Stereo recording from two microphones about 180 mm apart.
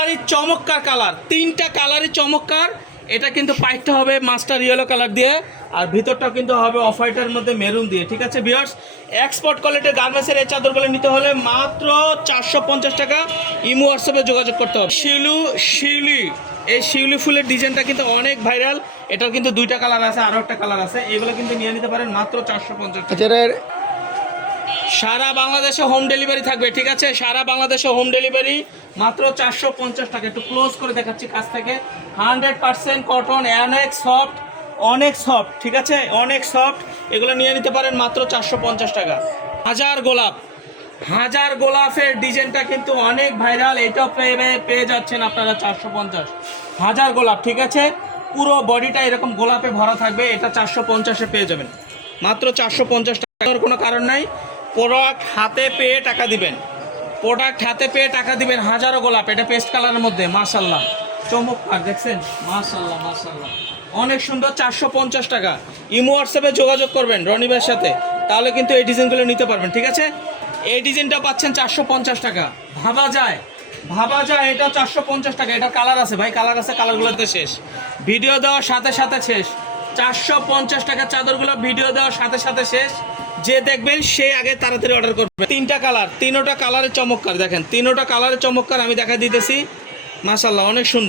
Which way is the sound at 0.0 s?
40° left (ahead or behind).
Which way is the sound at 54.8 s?
50° left (ahead or behind).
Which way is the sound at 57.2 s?
55° left (ahead or behind).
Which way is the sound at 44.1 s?
90° left.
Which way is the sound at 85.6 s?
45° left (ahead or behind).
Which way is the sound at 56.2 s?
45° left (ahead or behind).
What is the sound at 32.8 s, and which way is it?
Speech, 35° left (ahead or behind).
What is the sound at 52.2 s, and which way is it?
A man's voice, 60° left (ahead or behind).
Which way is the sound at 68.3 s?
60° left (ahead or behind).